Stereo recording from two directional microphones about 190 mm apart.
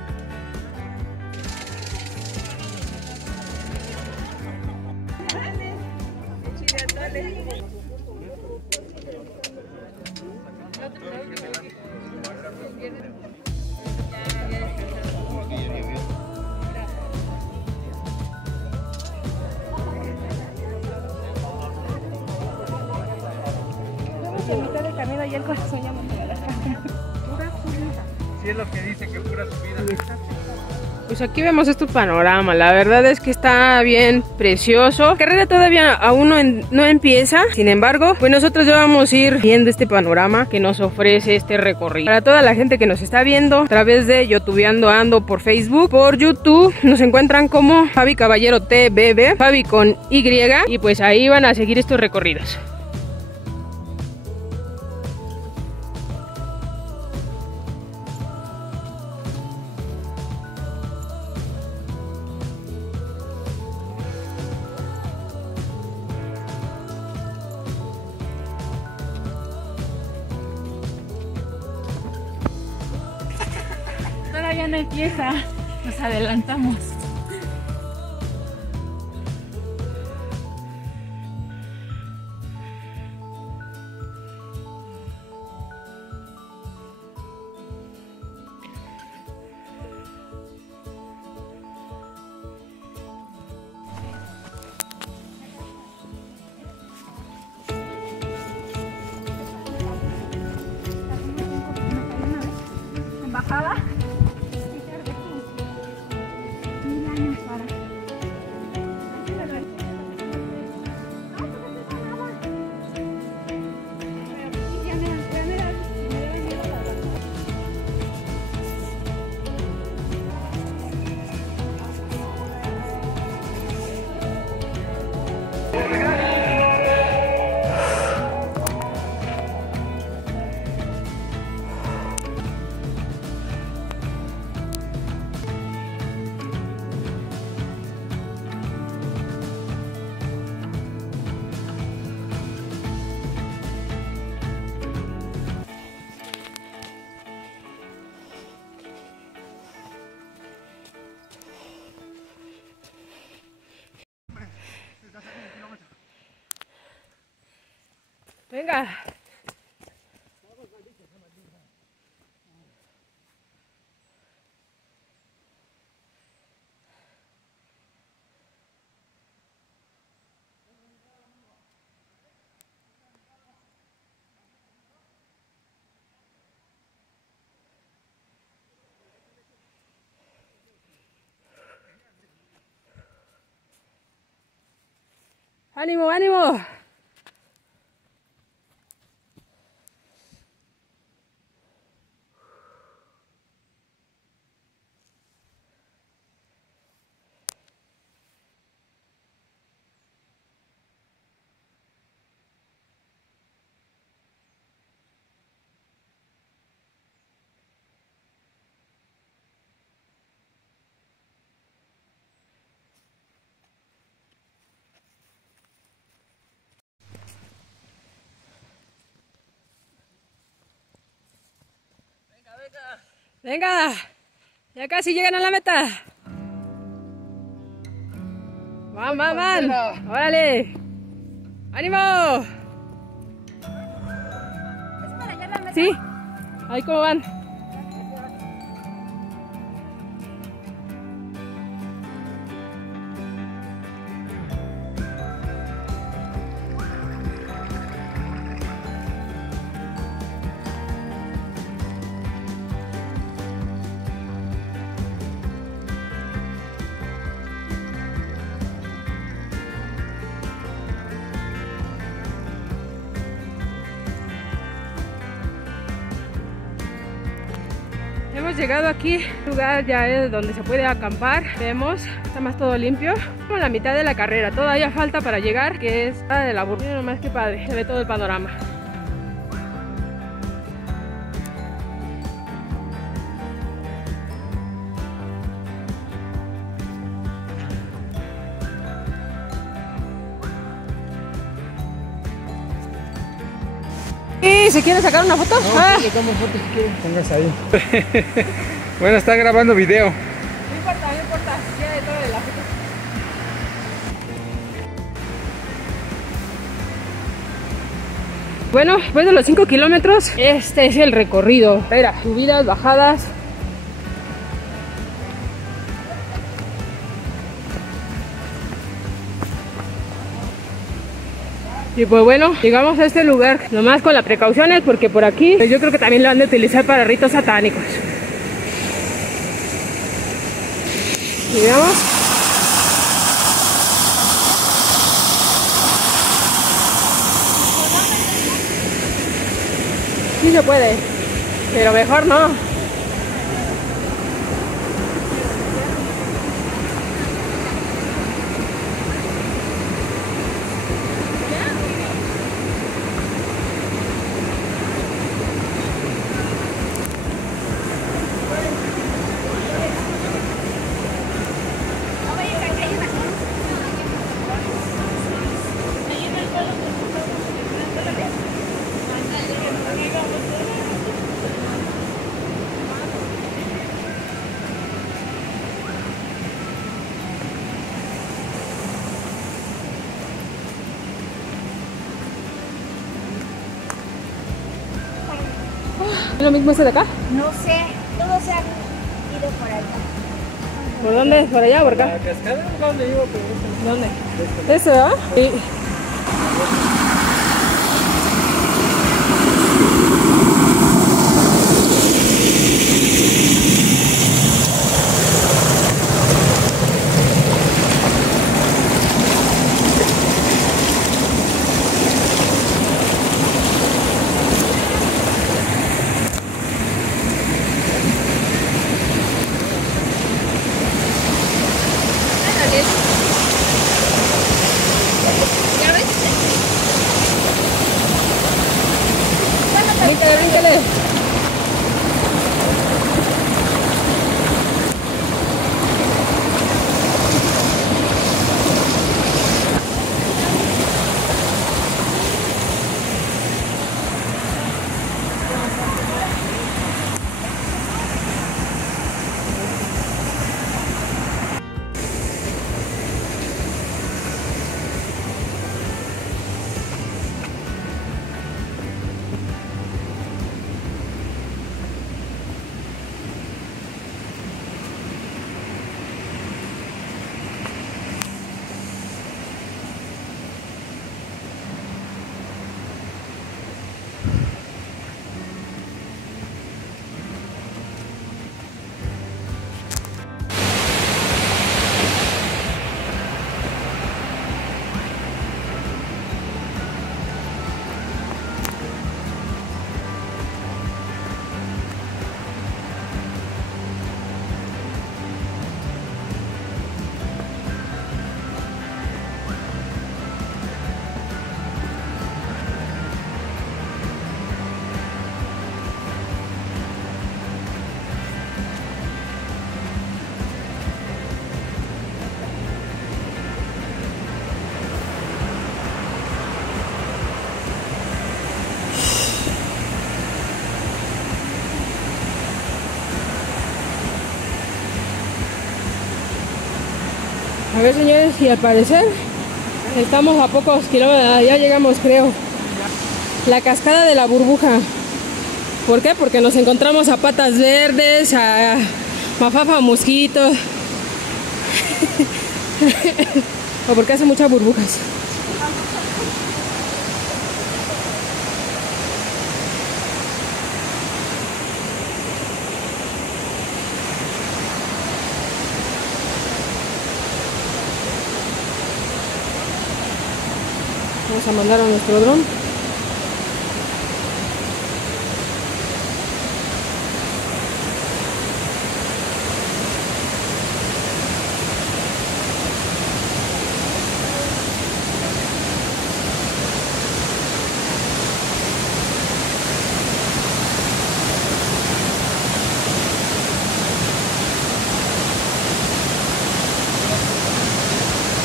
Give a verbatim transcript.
En mitad del camino y el corazón ya me pega la cara. Pura subida. Sí, es lo que dice, que pura subida. Pues aquí vemos este panorama, la verdad es que está bien precioso. La carrera todavía aún no, en, no empieza, sin embargo, pues nosotros ya vamos a ir viendo este panorama que nos ofrece este recorrido. Para toda la gente que nos está viendo a través de Youtubeando Ando por Facebook, por YouTube, nos encuentran como Fabi Caballero T V B, Fabi con Y, y pues ahí van a seguir estos recorridos. Ya no empieza, nos adelantamos. En bajada. Venga. ¡Ánimo, ánimo! Venga, ya casi llegan a la meta. ¡Van, van, van! ¡Órale! ¡Ánimo! ¿Es para allá la meta? Sí, ahí cómo van. Hemos llegado aquí, el lugar ya es donde se puede acampar. Vemos, está más todo limpio. Como la mitad de la carrera, todavía falta para llegar, que es la de la burbuja. Miren nomás que padre, se ve todo el panorama. ¿Y se quiere sacar una foto? No, ah. Sí, fotos si quieren. Póngase ahí. Bueno, está grabando video. No importa, no importa. Ya de todo de la foto. Bueno, después de los cinco kilómetros, este es el recorrido. Era subidas, bajadas. Y pues bueno, llegamos a este lugar, nomás con las precauciones, porque por aquí pues yo creo que también lo han de utilizar para ritos satánicos. Y veamos. Sí se puede, pero mejor no. ¿Es lo mismo ese de acá? No sé, todos se han ido por allá. ¿Por dónde? ¿Por allá o por acá? La cascada, ¿dónde iba? ¿Dónde? ¿Ese, verdad? Sí. Bríncale, bríncale. A ver, señores, y al parecer estamos a pocos kilómetros, ya llegamos, creo. La cascada de la burbuja. ¿Por qué? Porque nos encontramos a patas verdes, a mafafa mosquitos. O porque hace muchas burbujas. Vamos a mandar a nuestro dron.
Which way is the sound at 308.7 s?
10° left (ahead or behind).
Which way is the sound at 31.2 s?
Centre (ahead or behind).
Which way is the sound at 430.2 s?
25° left (ahead or behind).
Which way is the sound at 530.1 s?
40° left (ahead or behind).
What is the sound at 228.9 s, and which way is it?
Speech, 5° right (ahead or behind).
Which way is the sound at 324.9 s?
Centre (ahead or behind).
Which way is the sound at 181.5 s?
5° left (ahead or behind).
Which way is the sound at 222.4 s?
Centre (ahead or behind).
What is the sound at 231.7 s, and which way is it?
Speech, 5° right (ahead or behind).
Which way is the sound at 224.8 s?
Centre (ahead or behind).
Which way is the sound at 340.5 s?
15° left (ahead or behind).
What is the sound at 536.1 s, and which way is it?
Speech, 40° left (ahead or behind).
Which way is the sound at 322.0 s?
Centre (ahead or behind).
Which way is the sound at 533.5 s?
35° left (ahead or behind).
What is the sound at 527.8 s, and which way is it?
Speech, 40° left (ahead or behind).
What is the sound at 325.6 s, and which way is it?
Speech, 10° left (ahead or behind).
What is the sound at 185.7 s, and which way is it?
A woman's voice, 15° left (ahead or behind).